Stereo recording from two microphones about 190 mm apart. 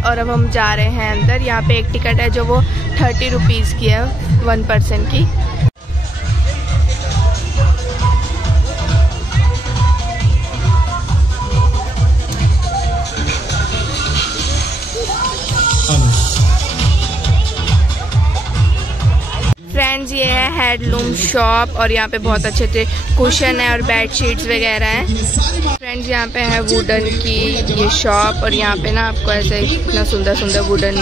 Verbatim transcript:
और अब हम जा रहे हैं अंदर। यहाँ पे एक टिकट है जो वो थर्टी रुपीज़ की है, वन पर्सन की। फ्रेंड्स ये है हैंडलूम शॉप और यहाँ पे बहुत अच्छे अच्छे कुशन है और बेड शीट्स वगैरह हैं। फ्रेंड्स यहाँ पे है वुडन की ये शॉप और यहाँ पे ना आपको ऐसे इतना सुंदर सुंदर वुडन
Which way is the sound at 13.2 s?
65° left (ahead or behind).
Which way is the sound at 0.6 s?
10° left (ahead or behind).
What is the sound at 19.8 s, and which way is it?
Speech, 10° left (ahead or behind).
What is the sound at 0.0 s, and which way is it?
Speech, centre (ahead or behind).